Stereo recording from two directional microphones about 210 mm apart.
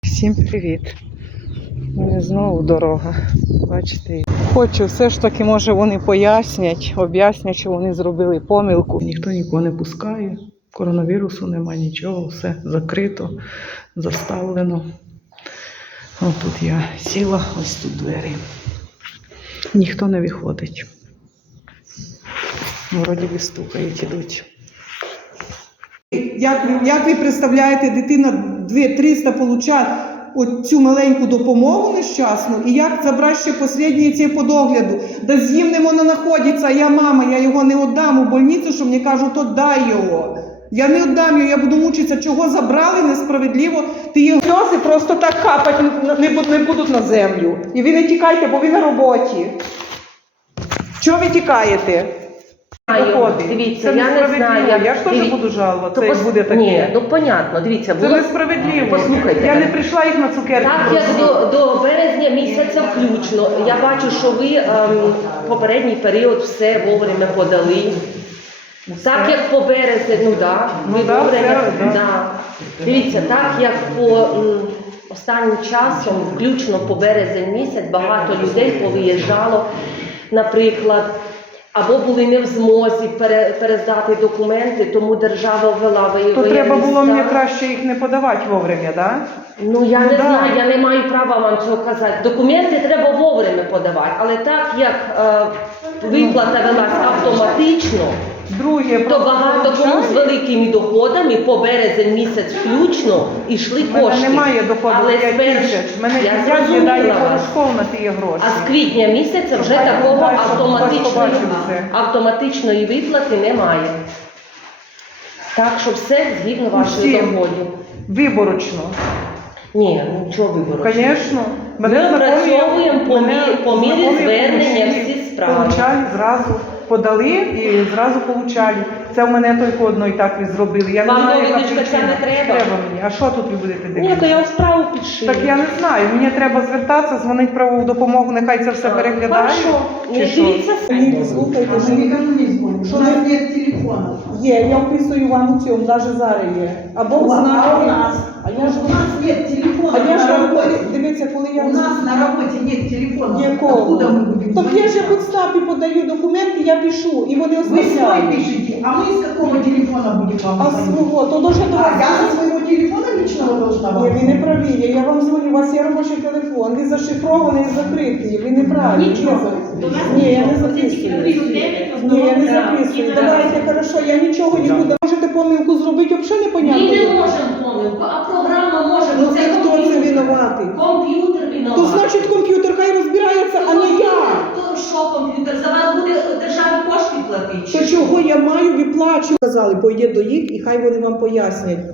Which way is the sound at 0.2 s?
Centre (ahead or behind).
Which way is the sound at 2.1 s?
15° left (ahead or behind).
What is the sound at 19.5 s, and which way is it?
Speech, centre (ahead or behind).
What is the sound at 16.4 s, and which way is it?
Speech, 5° left (ahead or behind).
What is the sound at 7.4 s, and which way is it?
Speech, 15° left (ahead or behind).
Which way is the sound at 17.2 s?
15° right (ahead or behind).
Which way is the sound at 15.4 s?
10° left (ahead or behind).